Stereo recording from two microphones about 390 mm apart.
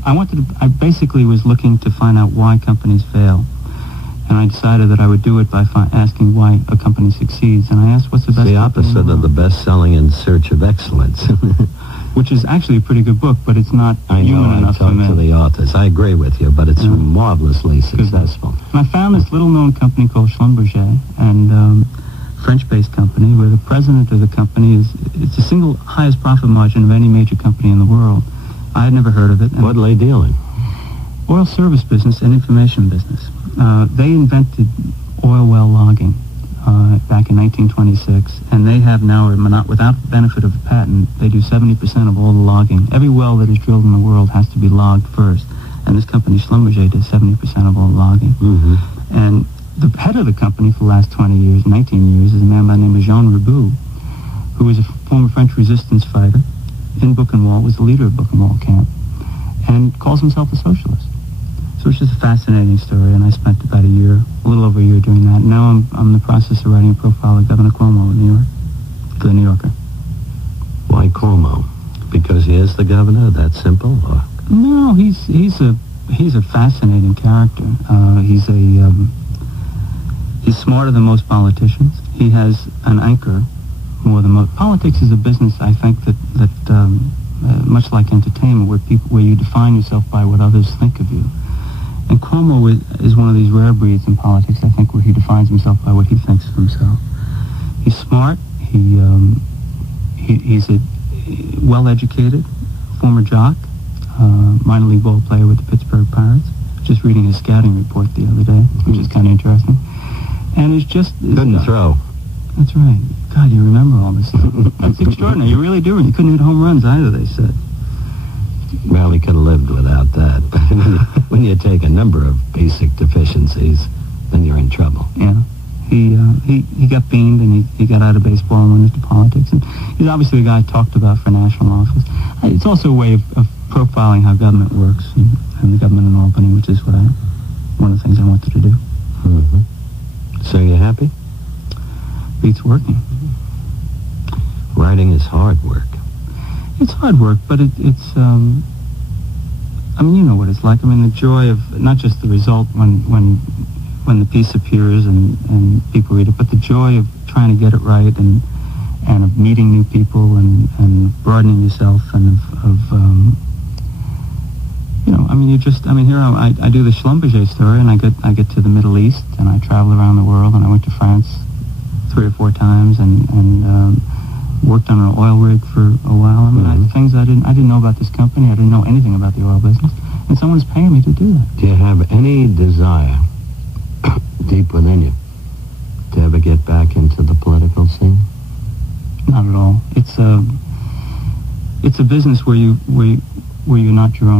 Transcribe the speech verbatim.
I wanted to, I basically was looking to find out why companies fail. And I decided that I would do it by fi- asking why a company succeeds. And I asked, what's the best... It's the opposite the of the best-selling In Search of Excellence. Which is actually a pretty good book, but it's not I human know, enough for me. I talked to the authors. I agree with you, but it's yeah. marvelously successful. And I found this little-known company called Schlumberger, and um, French-based company, where the president of the company is... It's the single highest profit margin of any major company in the world. I had never heard of it. What do they deal in? Oil service business and information business. Uh, they invented oil well logging uh, back in nineteen twenty-six, and they have now, not without benefit of a patent, they do seventy percent of all the logging. Every well that is drilled in the world has to be logged first, and this company, Schlumberger, does seventy percent of all the logging. Mm-hmm. And the head of the company for the last twenty years, nineteen years, is a man by the name of Jean Riboud, who is a former French resistance fighter in Buchenwald, was the leader of Buchenwald camp, and calls himself a socialist. So it's just a fascinating story, and I spent about a year, a little over a year doing that. Now I'm, I'm in the process of writing a profile of Governor Cuomo in New York, for the New Yorker. Why Cuomo? Because he is the governor? That simple? Or? No, he's he's a he's a fascinating character. Uh, he's a um, he's smarter than most politicians. He has an anchor more than most. Politics is a business, I think, that that um, uh, much like entertainment, where people where you define yourself by what others think of you. And Cuomo is, is one of these rare breeds in politics, I think, where he defines himself by what he thinks of himself. He's smart. He, um, he he's a well-educated former jock, uh, minor league ball player with the Pittsburgh Pirates. Just reading his scouting report the other day, which is kind of interesting. And it's just... It's, couldn't uh, throw. That's right. God, you remember all this stuff. That's extraordinary. You really do. You couldn't hit home runs either, they said. Well, he could have lived without that. But when, you, when you take a number of basic deficiencies, then you're in trouble. Yeah. He uh, he, he got beamed, and he, he got out of baseball and went into politics. And he's obviously a guy I talked about for national office. It's also a way of, of profiling how government works and, and the government in Albany, which is what I, one of the things I wanted to do. Mm-hmm. So you're happy? Beats working. Writing is hard work. It's hard work, but it, it's, um, I mean, you know what it's like. I mean, the joy of, not just the result when when when the piece appears and, and people read it, but the joy of trying to get it right and and of meeting new people and, and broadening yourself and of, of um, you know, I mean, you just, I mean, here I, I do the Schlumberger story, and I get I get to the Middle East, and I travel around the world, and I went to France three or four times, and, and um, worked on an oil rig for a while. I mean, mm-hmm. I, things I didn't, I didn't know about this company. I didn't know anything about the oil business, and someone's paying me to do that. Do you have any desire, deep within you, to ever get back into the political scene? Not at all. It's a, it's a business where you, where you, where you're not your own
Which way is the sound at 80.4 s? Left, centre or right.
Right.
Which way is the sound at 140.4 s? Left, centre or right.
Right.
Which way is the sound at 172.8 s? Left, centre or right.
Right.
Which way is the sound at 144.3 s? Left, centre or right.
Right.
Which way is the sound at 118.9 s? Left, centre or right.
Right.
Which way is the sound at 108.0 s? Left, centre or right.
Right.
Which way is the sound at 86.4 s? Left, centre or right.
Right.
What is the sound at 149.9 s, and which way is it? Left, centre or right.
Speech, right.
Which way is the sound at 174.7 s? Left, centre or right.
Right.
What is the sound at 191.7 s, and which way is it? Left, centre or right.
A man's voice, right.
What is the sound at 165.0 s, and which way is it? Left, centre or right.
Speech, right.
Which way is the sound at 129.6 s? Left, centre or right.
Right.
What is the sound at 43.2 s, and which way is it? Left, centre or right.
A man's voice, right.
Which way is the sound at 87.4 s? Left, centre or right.
Right.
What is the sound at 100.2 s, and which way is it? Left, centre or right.
Speech, right.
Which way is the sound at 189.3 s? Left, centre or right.
Right.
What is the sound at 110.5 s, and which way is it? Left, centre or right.
Speech, right.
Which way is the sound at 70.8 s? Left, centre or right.
Right.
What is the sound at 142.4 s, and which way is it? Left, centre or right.
Speech, right.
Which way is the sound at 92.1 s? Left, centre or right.
Right.